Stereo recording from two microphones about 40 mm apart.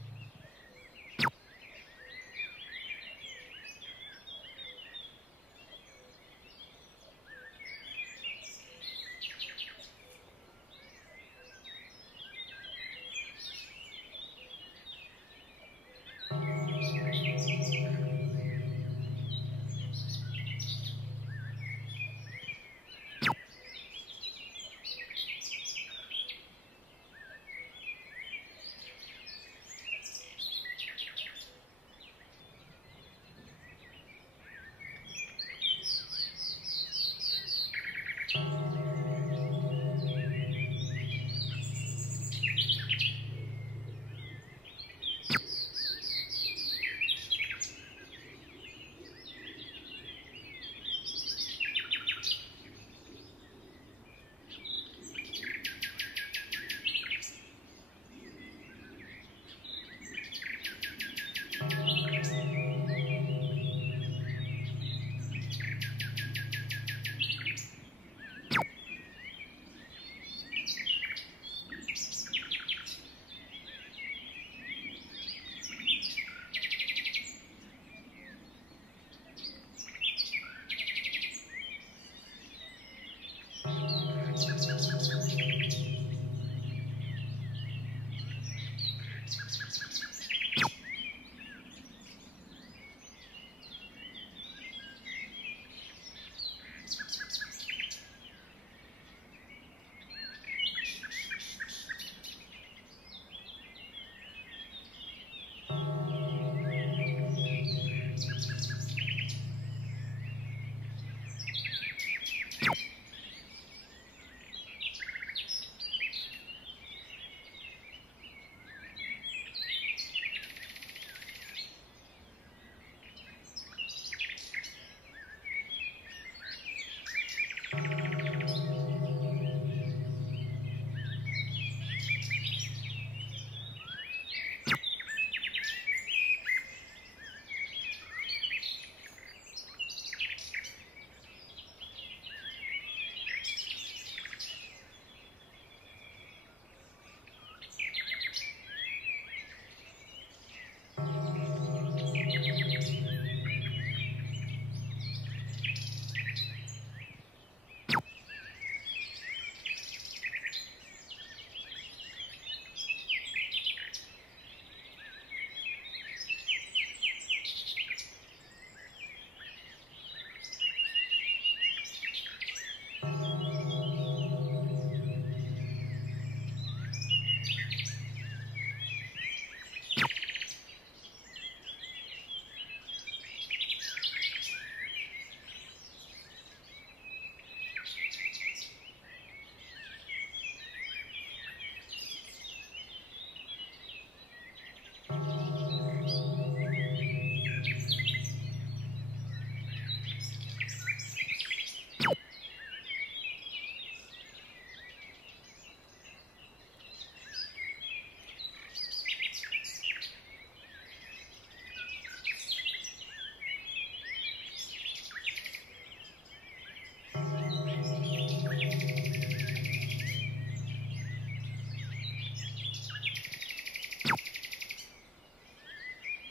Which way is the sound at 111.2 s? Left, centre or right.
Right.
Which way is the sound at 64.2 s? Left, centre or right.
Centre.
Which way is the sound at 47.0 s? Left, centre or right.
Right.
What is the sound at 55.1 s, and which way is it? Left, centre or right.
Bird, right.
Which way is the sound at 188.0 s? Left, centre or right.
Right.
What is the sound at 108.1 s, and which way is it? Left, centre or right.
Bird, right.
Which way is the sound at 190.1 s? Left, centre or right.
Right.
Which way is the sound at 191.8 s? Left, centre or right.
Right.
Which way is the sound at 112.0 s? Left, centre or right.
Right.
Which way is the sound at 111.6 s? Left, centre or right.
Centre.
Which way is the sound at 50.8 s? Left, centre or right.
Right.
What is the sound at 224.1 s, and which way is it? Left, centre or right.
Bird, right.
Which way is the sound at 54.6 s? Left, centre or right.
Right.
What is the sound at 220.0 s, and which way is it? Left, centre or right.
Bird, left.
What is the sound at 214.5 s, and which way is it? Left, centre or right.
Bird vocalization, right.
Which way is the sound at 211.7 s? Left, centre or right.
Right.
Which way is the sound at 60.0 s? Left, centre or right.
Right.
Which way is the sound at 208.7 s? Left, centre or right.
Right.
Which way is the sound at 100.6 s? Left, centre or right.
Right.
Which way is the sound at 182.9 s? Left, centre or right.
Right.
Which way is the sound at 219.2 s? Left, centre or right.
Right.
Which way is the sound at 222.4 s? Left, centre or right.
Right.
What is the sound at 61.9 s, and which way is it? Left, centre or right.
Chirp, right.